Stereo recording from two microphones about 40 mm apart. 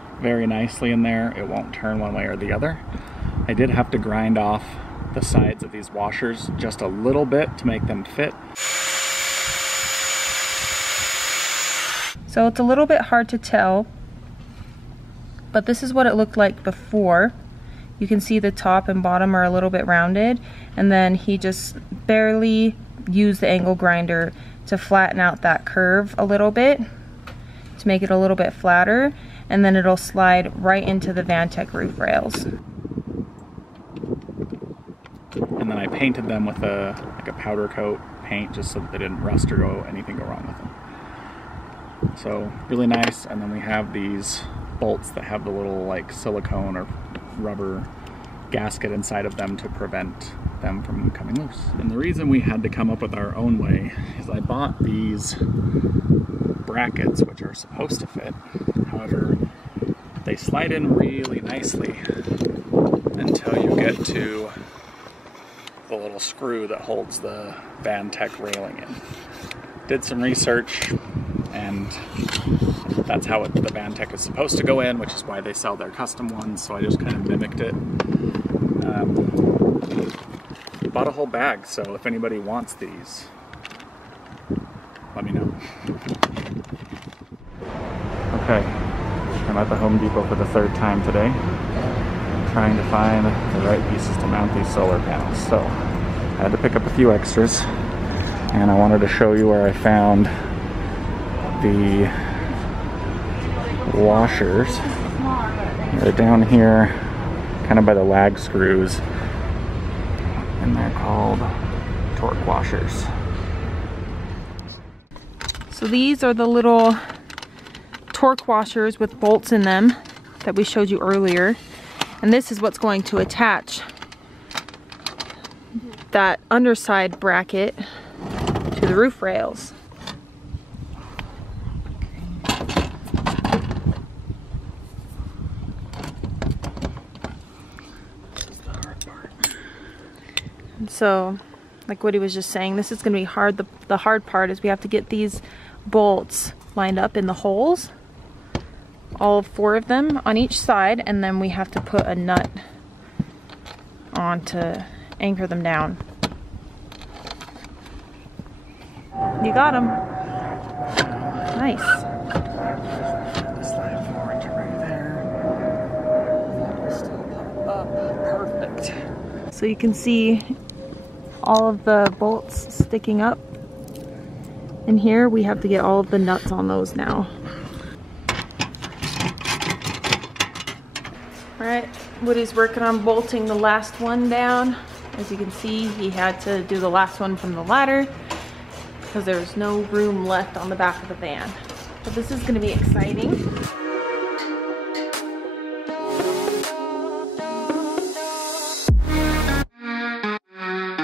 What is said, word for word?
very nicely in there. It won't turn one way or the other. I did have to grind off the sides of these washers just a little bit to make them fit. So it's a little bit hard to tell, but this is what it looked like before. You can see the top and bottom are a little bit rounded, and then he just barely used the angle grinder to flatten out that curve a little bit to make it a little bit flatter, and then it'll slide right into the Vantec roof rails. And then I painted them with a like a powder coat paint just so that they didn't rust or go anything go wrong with them. So really nice. And then we have these bolts that have the little like silicone or rubber gasket inside of them to prevent them from coming loose. And the reason we had to come up with our own way is I bought these brackets which are supposed to fit. However, they slide in really nicely until you get to the little screw that holds the Vantec railing in. Did some research, and that's how it, the Vantec is supposed to go in, which is why they sell their custom ones, so I just kind of mimicked it. Um, bought a whole bag, so if anybody wants these, let me know. Okay, I'm at the Home Depot for the third time today, trying to find the right pieces to mount these solar panels. So I had to pick up a few extras, and I wanted to show you where I found the washers. They're down here kind of by the lag screws, and they're called torque washers. So these are the little torque washers with bolts in them that we showed you earlier, and this is what's going to attach that underside bracket to the roof rails. So, like Woody was just saying, this is going to be hard. The, the hard part is we have to get these bolts lined up in the holes, all four of them on each side, and then we have to put a nut on to anchor them down. You got them. Nice. Slide forward to right there. That will still pop up. Perfect. So you can see all of the bolts sticking up. And here we have to get all of the nuts on those now. Alright, Woody's working on bolting the last one down. As you can see, he had to do the last one from the ladder because there's no room left on the back of the van. But this is going to be exciting.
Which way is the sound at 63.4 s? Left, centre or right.
Centre.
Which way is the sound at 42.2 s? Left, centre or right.
Centre.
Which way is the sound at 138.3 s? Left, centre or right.
Right.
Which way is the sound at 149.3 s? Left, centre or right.
Right.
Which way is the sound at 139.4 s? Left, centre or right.
Right.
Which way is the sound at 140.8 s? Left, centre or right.
Centre.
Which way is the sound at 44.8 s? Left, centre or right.
Centre.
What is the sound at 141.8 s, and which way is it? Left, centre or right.
Speech, centre.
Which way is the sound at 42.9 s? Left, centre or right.
Centre.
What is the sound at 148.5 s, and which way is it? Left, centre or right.
Basketball bounce, centre.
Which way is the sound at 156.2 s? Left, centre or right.
Centre.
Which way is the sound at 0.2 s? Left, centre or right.
Centre.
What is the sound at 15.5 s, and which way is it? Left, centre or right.
Speech, centre.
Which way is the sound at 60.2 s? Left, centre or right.
Centre.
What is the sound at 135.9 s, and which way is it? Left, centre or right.
Vehicle, centre.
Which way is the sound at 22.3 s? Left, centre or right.
Centre.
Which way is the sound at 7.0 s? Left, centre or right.
Centre.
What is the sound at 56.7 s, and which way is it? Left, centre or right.
Speech, centre.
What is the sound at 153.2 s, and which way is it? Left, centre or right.
Creak, centre.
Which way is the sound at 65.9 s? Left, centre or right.
Right.